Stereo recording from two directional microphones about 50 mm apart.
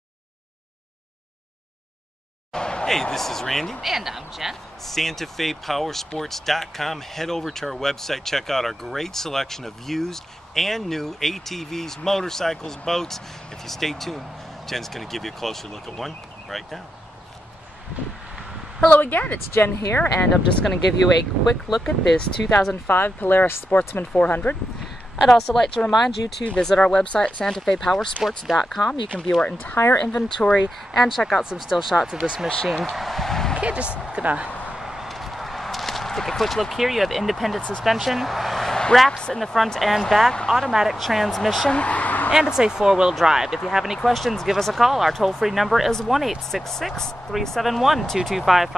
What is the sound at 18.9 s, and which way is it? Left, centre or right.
Speech, left.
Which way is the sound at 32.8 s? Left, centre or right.
Centre.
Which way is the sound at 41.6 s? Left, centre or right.
Left.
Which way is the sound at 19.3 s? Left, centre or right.
Left.